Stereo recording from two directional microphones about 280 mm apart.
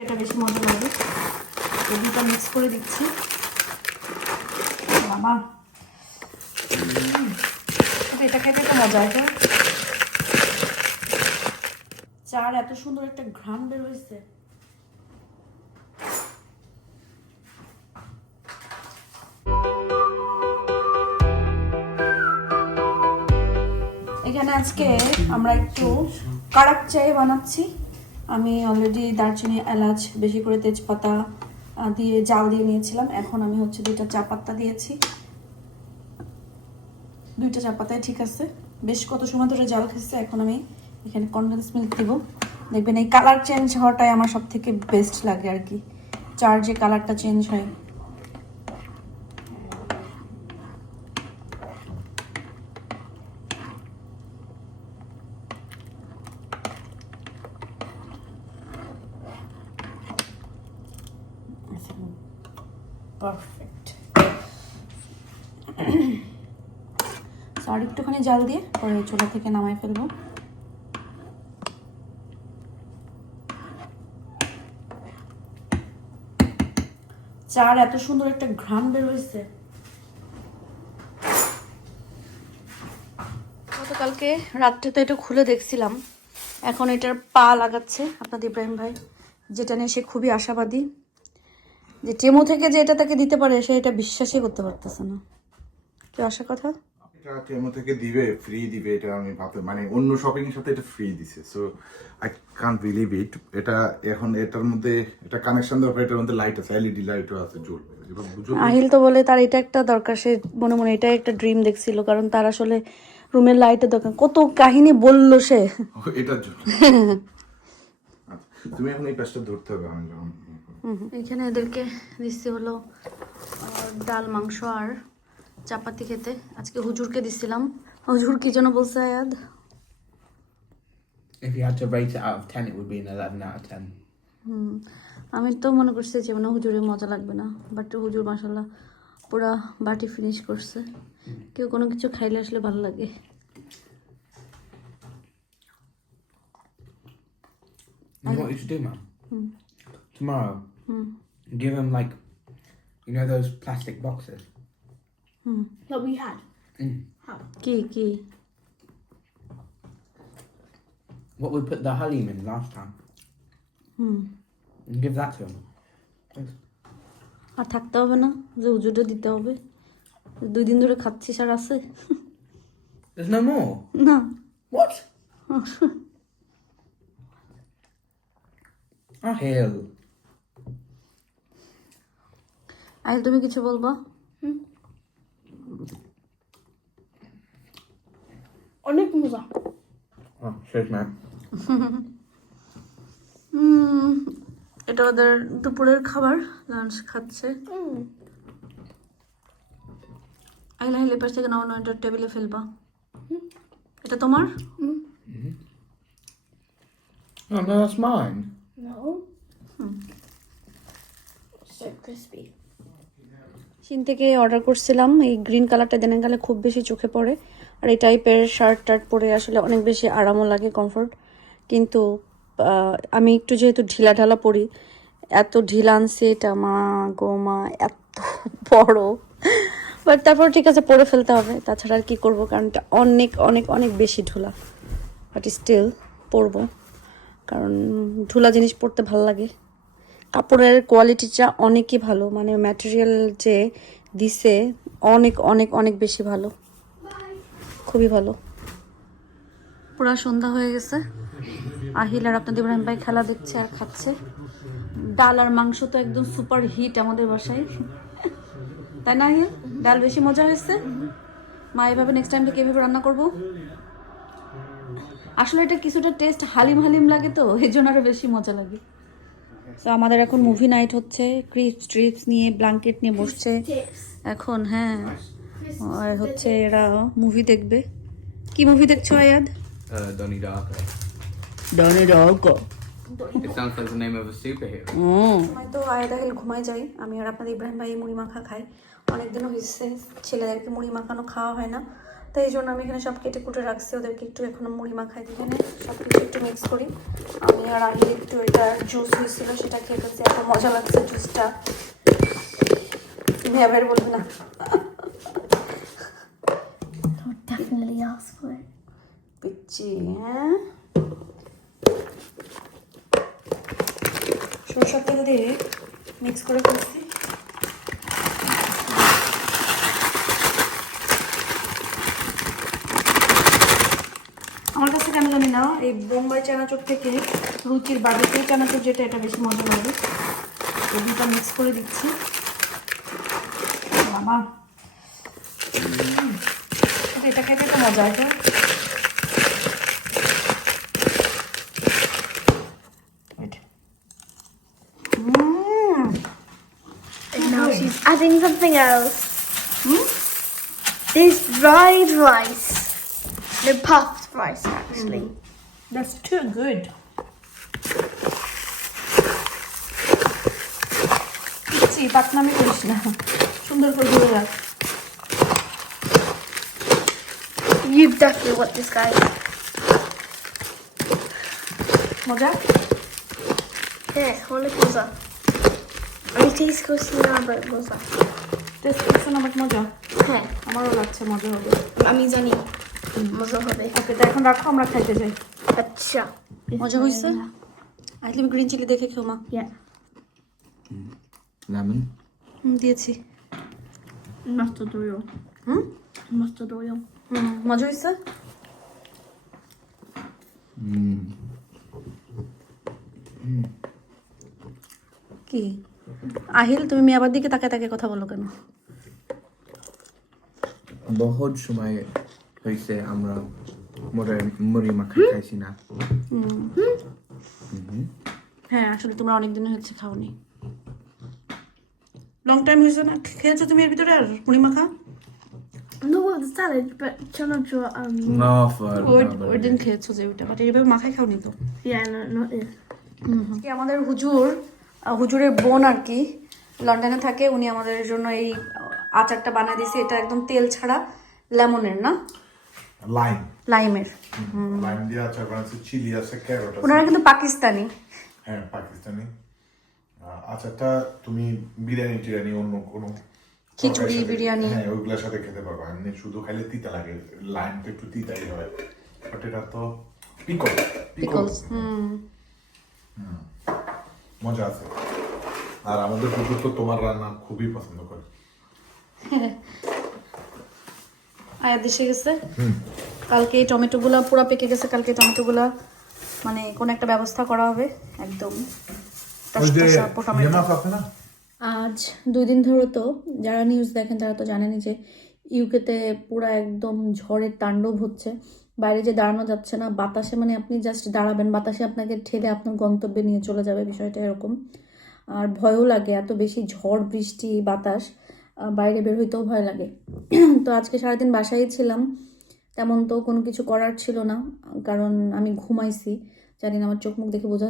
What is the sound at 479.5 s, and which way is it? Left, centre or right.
Speech, centre.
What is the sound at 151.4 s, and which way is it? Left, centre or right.
Speech, centre.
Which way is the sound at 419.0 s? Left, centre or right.
Right.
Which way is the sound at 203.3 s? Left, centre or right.
Centre.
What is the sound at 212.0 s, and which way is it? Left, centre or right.
Speech, centre.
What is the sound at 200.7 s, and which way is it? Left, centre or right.
A woman's voice, centre.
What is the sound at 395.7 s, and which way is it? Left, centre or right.
Speech, centre.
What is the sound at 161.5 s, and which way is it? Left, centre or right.
Speech, centre.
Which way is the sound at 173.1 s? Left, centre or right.
Centre.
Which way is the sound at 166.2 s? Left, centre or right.
Centre.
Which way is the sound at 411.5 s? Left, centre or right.
Centre.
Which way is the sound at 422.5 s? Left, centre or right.
Right.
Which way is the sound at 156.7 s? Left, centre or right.
Centre.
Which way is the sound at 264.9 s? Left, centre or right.
Centre.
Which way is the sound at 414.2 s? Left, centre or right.
Centre.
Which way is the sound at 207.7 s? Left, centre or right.
Centre.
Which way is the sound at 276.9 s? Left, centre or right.
Left.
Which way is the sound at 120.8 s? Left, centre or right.
Centre.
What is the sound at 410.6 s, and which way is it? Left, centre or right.
Chopping, centre.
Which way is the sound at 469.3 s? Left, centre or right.
Centre.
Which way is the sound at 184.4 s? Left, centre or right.
Centre.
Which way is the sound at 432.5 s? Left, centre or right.
Centre.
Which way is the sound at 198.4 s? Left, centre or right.
Centre.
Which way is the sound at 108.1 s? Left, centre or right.
Centre.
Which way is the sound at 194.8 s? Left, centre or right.
Centre.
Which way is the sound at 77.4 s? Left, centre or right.
Right.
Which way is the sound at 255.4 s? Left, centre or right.
Centre.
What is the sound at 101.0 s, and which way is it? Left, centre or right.
A woman's voice, centre.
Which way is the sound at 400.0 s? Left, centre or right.
Centre.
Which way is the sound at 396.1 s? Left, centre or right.
Centre.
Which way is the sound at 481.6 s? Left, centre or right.
Centre.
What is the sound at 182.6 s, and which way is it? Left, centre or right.
Speech, centre.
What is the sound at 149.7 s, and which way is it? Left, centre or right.
Bathtub, centre.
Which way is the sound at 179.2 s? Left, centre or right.
Centre.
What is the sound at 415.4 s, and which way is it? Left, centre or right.
A woman's voice, centre.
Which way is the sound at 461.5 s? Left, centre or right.
Centre.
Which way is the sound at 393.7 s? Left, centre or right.
Centre.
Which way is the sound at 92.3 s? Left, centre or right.
Centre.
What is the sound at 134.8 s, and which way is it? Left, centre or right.
A woman's voice, centre.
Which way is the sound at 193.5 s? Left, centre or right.
Centre.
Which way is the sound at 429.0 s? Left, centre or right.
Right.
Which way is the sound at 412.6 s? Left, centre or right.
Centre.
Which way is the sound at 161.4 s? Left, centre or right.
Centre.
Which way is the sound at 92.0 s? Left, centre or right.
Centre.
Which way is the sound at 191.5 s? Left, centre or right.
Centre.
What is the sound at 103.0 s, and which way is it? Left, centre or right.
A woman's voice, centre.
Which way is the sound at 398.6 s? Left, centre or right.
Centre.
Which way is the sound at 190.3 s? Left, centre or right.
Centre.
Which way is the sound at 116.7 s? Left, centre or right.
Right.